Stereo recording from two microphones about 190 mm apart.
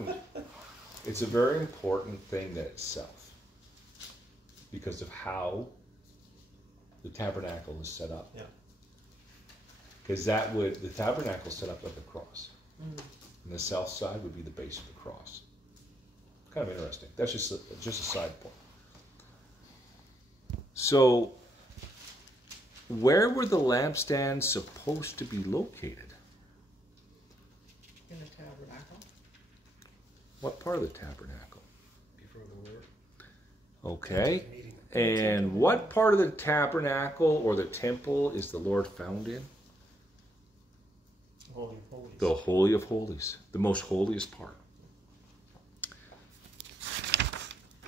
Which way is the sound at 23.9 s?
15° left (ahead or behind).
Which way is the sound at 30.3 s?
15° left (ahead or behind).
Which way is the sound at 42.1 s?
Centre (ahead or behind).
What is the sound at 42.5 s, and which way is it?
Speech, 15° left (ahead or behind).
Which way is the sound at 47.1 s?
65° right (ahead or behind).